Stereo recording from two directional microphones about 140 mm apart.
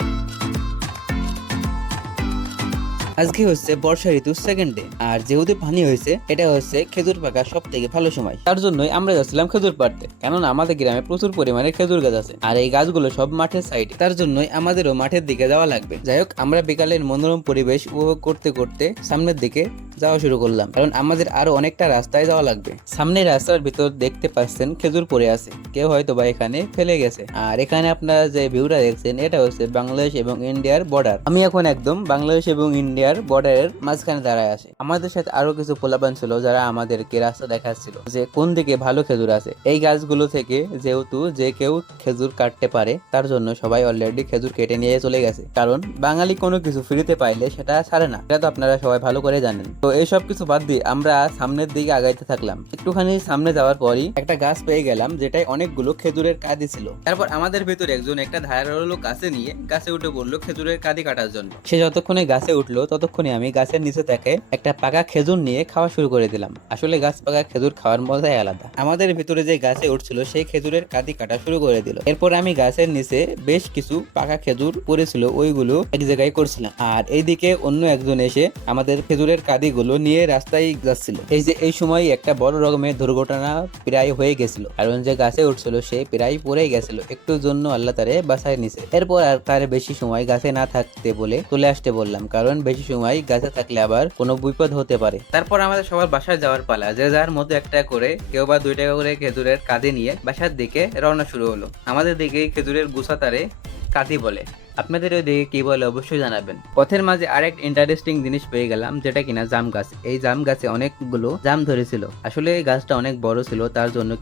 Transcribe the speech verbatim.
আজকে হচ্ছে বর্ষা ঋতুর সেকেন্ড ডে, আর যেহেতু পানি হয়েছে এটা হচ্ছে খেজুর পাকার সব থেকে ভালো সময়। তার জন্যই আমরা যাচ্ছিলাম খেজুর পাড়তে, কেননা আমাদের গ্রামে প্রচুর পরিমাণে খেজুর গাছ আছে আর এই গাছগুলো সব মাঠের সাইডে, তার জন্যই আমাদেরও মাঠের দিকে যাওয়া লাগবে। যাই হোক, আমরা বিকালের মনোরম পরিবেশ উপভোগ করতে করতে সামনের দিকে যাওয়া শুরু করলাম, কারণ আমাদের আরো অনেকটা রাস্তায় যাওয়া লাগবে। সামনের রাস্তার ভিতর দেখতে পাচ্ছেন খেজুর পড়ে আছে, কেউ হয়তো বা এখানে ফেলে গেছে। আর এখানে আপনারা যে ভিউটা দেখছেন এটা হচ্ছে বাংলাদেশ এবং ইন্ডিয়ার বর্ডার। আমি এখন একদম বাংলাদেশ এবং ইন্ডিয়ার বর্ডারের মাঝখানে দাঁড়ায় আছে। আমাদের সাথে আরো কিছু পোলাপান ছিল যারা আমাদেরকে রাস্তা দেখাচ্ছিল যে কোন দিকে ভালো খেজুর আছে। এই গাছগুলো থেকে যেহেতু যে কেউ খেজুর কাটতে পারে তার জন্য সবাই অলরেডি খেজুর কেটে নিয়ে চলে গেছে, কারণ বাঙালি কোনো কিছু ফ্রিতে পাইলে সেটা ছাড়ে না, এটা তো আপনারা সবাই ভালো করে জানেন। তো এইসব কিছু বাদ দিয়ে আমরা সামনের দিকে আগাইতে থাকলাম। একটুখানি সামনে যাওয়ার পরই একটা গাছ পেয়ে গেলাম যেটাই অনেকগুলো খেজুরের কাঁদি ছিল। তারপর আমাদের ভেতরে একজন একটা ধারালো কাছে নিয়ে গাছে উঠে পড়লো খেজুরের কাঁদি কাটার জন্য। সে যতক্ষণে গাছে উঠলো ততক্ষণে আমি গাছের নিচে থেকে একটা পাকা খেজুর নিয়ে খাওয়া শুরু করে দিলাম। আসলে গাছ পাকা খেজুর খাওয়ার মজাই আলাদা। আমাদের ভিতরে যে গাছে উঠছিল সেই খেজুরের কাঁদি কাটা শুরু করে দিল। এরপর আমি গাছের নিচে বেশ কিছু পাকা খেজুর পড়েছিল ওইগুলো এক জায়গায় করছিলাম, আর এইদিকে অন্য একজন এসে আমাদের খেজুরের কাঁদি গুলো নিয়ে রাস্তায় যাচ্ছিল। এই যে এই সময় একটা বড় রকমের দুর্ঘটনা প্রায় হয়ে গেছিল, কারণ যে গাছে উঠছিল সে প্রায় পড়ে গেছিল, একটু জন্য আল্লাহ তারে বাঁচায় নিছে। এরপর আর তার বেশি সময় গাছে না থাকতে বলে চলে আসতে বললাম, কারণ বেশি সময় গাছে থাকলে আবার কোনো বিপদ হতে পারে। তারপর আমাদের সবার বাসায় যাওয়ার পালা, যে যার মতো একটা করে কেউ বা দুই টাকা করে খেজুরের কাঁদি নিয়ে বাসার দিকে রওনা শুরু হলো। আমাদের দিকে খেজুরের গুছা তারে কাঁদি বলে, আপনাদের ওই দিকে কি বলে অবশ্যই জানাবেন। পথের মাঝে আরেক ইন্টারেস্টিং জিনিস পেয়ে গেলাম, যেটা কিনা জাম গাছ। এই জাম গাছে অনেকগুলো জাম ধরেছিল। আসলে এই গাছটা অনেক বড় ছিল, তার জন্য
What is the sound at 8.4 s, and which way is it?
Speech, 35° right (ahead or behind).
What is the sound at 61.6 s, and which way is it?
Speech, 50° right (ahead or behind).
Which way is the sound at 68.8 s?
70° right (ahead or behind).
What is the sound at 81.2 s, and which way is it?
Speech, 50° right (ahead or behind).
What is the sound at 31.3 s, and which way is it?
Speech, 25° right (ahead or behind).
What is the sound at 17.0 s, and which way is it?
Speech, 60° right (ahead or behind).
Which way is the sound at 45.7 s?
35° right (ahead or behind).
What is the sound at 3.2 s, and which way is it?
Speech, 85° right.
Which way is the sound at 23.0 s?
45° right (ahead or behind).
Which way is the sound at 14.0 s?
75° right (ahead or behind).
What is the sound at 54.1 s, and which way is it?
Speech, 65° right (ahead or behind).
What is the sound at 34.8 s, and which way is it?
Speech, 25° right (ahead or behind).